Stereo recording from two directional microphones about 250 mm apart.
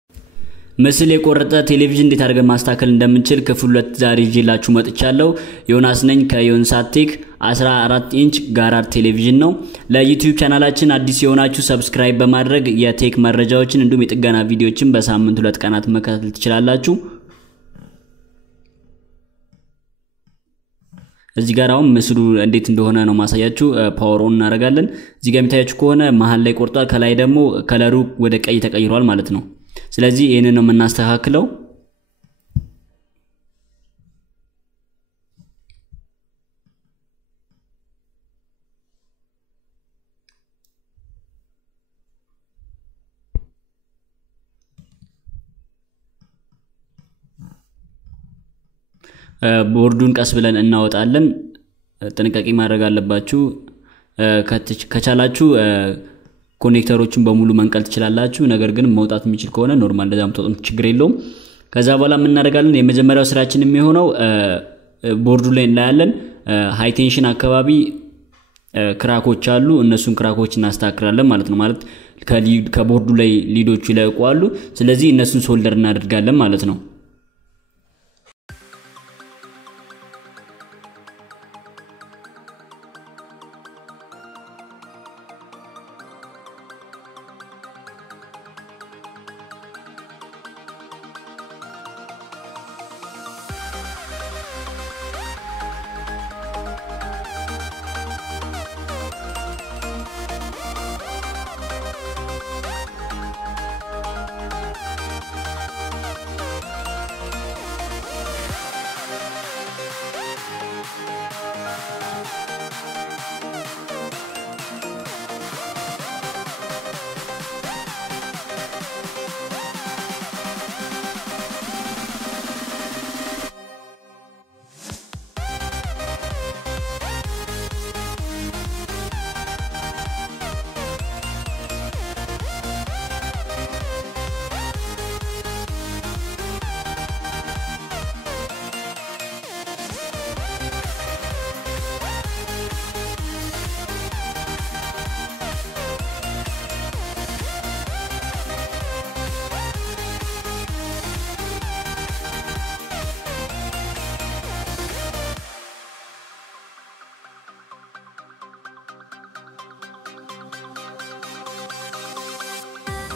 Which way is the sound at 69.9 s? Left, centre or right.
Right.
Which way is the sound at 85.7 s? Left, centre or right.
Centre.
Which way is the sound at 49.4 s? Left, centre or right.
Right.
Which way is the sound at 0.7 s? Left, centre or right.
Right.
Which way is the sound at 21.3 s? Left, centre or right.
Right.